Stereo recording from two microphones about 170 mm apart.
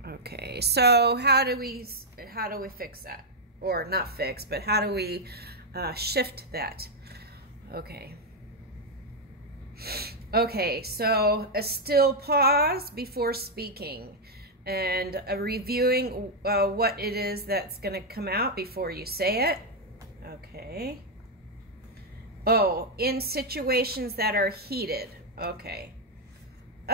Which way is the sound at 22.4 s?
65° right (ahead or behind).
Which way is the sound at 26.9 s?
65° right (ahead or behind).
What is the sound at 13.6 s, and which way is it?
Speech, 65° right (ahead or behind).